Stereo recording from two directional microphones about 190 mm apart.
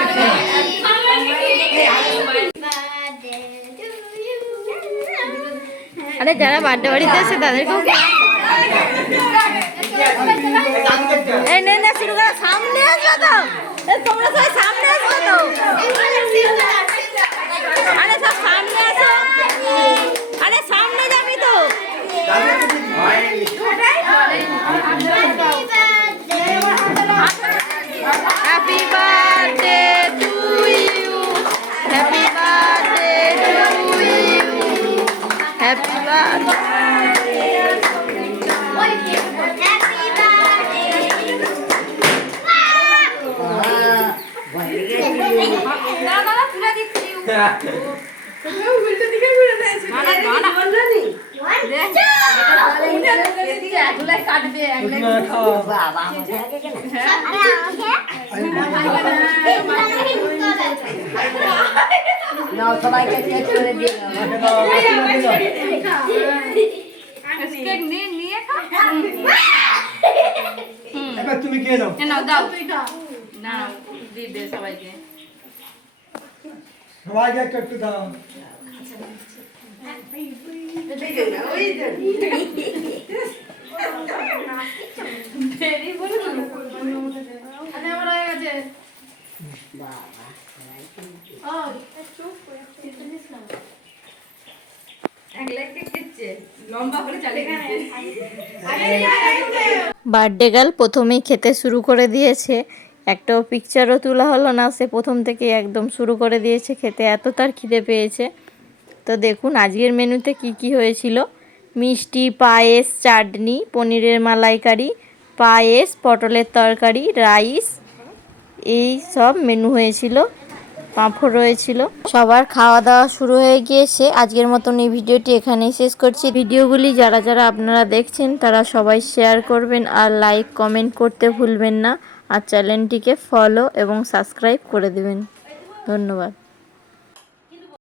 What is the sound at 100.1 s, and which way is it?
A woman's voice, 30° left (ahead or behind).